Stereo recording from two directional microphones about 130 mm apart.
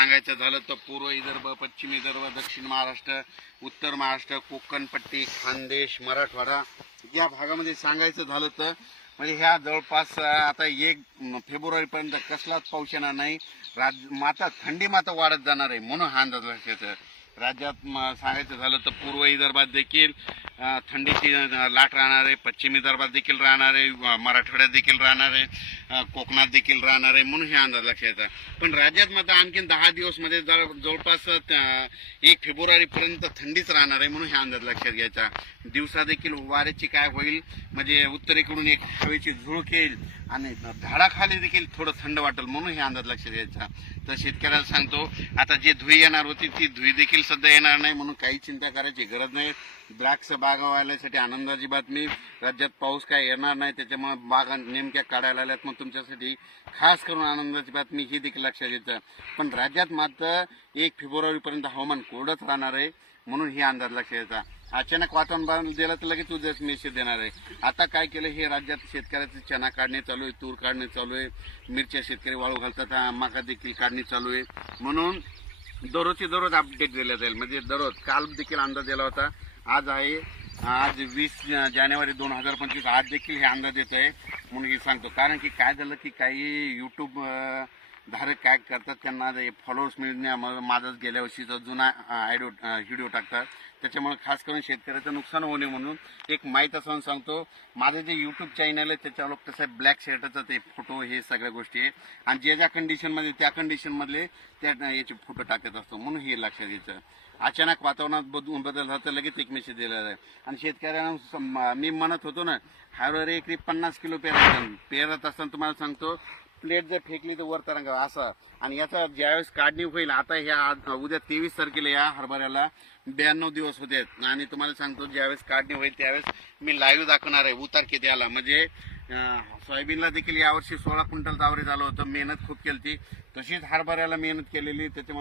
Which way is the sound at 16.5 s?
15° right (ahead or behind).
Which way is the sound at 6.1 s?
40° left (ahead or behind).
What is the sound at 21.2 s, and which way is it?
Speech, 20° left (ahead or behind).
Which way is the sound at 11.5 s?
50° right (ahead or behind).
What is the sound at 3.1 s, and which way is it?
Speech, 10° right (ahead or behind).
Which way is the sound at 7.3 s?
40° left (ahead or behind).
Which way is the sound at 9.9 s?
Centre (ahead or behind).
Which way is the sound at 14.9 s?
30° right (ahead or behind).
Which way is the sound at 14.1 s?
20° right (ahead or behind).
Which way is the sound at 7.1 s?
30° left (ahead or behind).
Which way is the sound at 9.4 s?
20° left (ahead or behind).